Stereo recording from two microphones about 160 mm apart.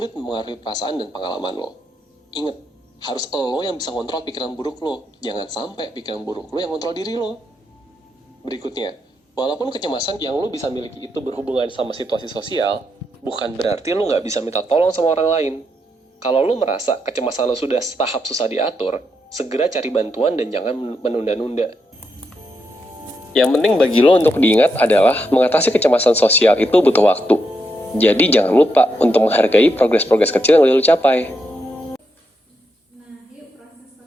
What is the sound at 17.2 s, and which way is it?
Speech, 40° left (ahead or behind).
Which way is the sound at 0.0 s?
25° left (ahead or behind).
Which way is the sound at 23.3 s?
5° left (ahead or behind).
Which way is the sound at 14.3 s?
40° left (ahead or behind).